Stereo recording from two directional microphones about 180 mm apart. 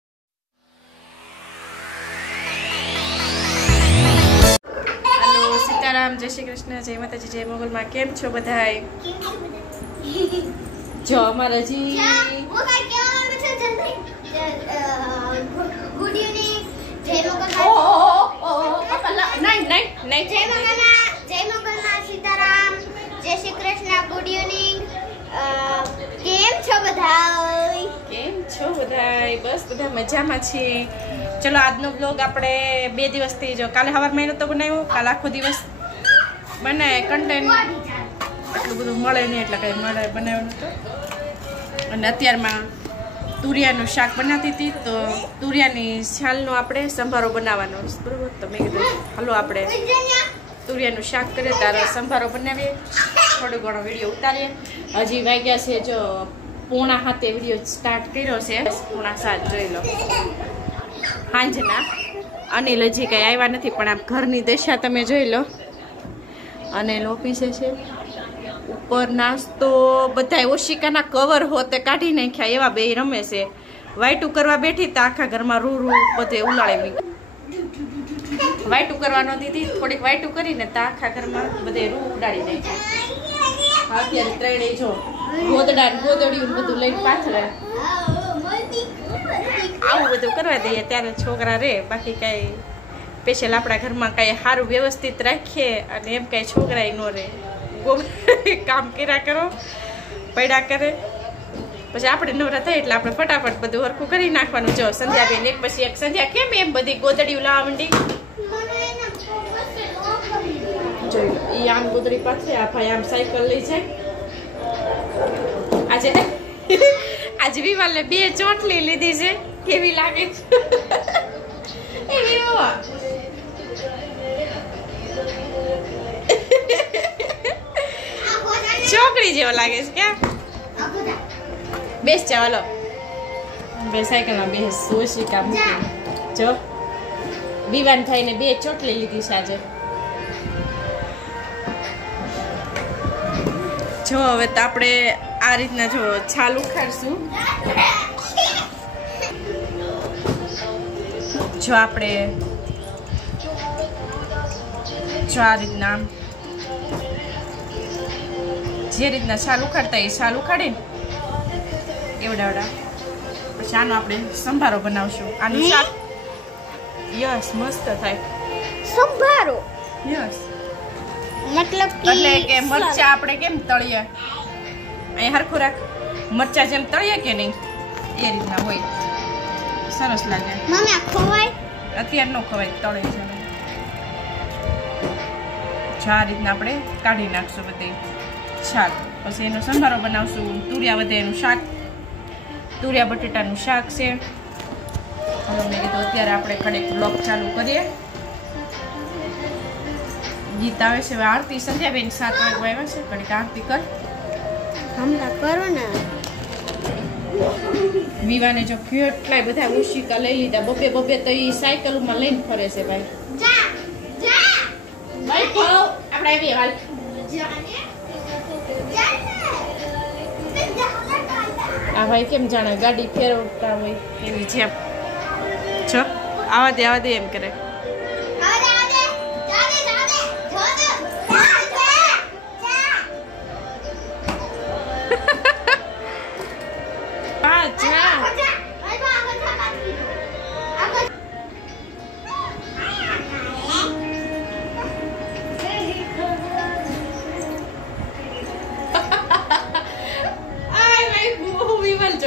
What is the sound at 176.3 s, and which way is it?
A child's voice, 10° right (ahead or behind).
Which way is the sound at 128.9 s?
Centre (ahead or behind).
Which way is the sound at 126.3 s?
45° left (ahead or behind).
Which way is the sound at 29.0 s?
35° left (ahead or behind).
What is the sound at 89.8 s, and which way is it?
A woman's voice, 5° left (ahead or behind).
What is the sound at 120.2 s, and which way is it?
A woman's voice, 50° left (ahead or behind).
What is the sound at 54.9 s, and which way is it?
A woman's voice, 35° left (ahead or behind).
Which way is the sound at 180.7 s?
Centre (ahead or behind).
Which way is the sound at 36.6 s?
5° left (ahead or behind).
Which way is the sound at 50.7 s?
5° left (ahead or behind).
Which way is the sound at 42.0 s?
Centre (ahead or behind).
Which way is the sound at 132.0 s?
5° left (ahead or behind).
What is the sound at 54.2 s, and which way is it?
A woman's voice, 15° left (ahead or behind).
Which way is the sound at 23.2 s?
5° left (ahead or behind).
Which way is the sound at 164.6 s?
5° right (ahead or behind).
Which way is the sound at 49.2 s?
Centre (ahead or behind).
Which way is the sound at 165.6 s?
15° left (ahead or behind).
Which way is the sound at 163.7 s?
15° right (ahead or behind).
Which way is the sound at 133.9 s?
40° left (ahead or behind).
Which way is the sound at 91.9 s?
10° left (ahead or behind).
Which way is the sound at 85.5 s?
25° left (ahead or behind).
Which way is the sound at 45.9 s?
Centre (ahead or behind).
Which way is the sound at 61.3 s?
10° left (ahead or behind).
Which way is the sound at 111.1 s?
40° left (ahead or behind).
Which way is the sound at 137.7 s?
45° left (ahead or behind).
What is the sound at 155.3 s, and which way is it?
A woman's voice, centre (ahead or behind).